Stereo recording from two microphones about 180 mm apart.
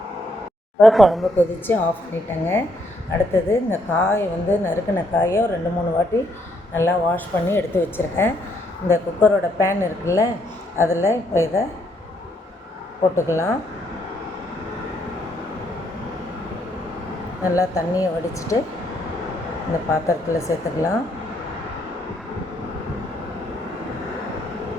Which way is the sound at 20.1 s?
15° left (ahead or behind).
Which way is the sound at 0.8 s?
Centre (ahead or behind).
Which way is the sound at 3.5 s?
10° left (ahead or behind).